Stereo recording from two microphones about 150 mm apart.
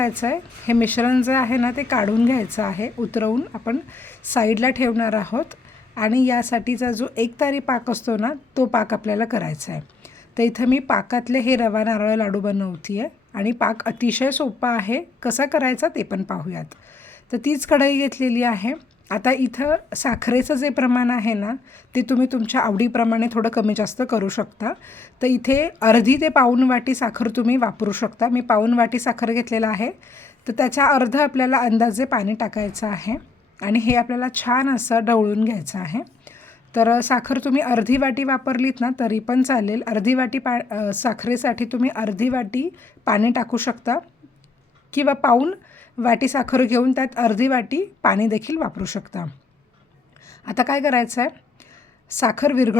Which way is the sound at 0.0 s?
15° left (ahead or behind).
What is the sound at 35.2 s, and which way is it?
A woman's voice, 10° left (ahead or behind).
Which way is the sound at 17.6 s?
15° left (ahead or behind).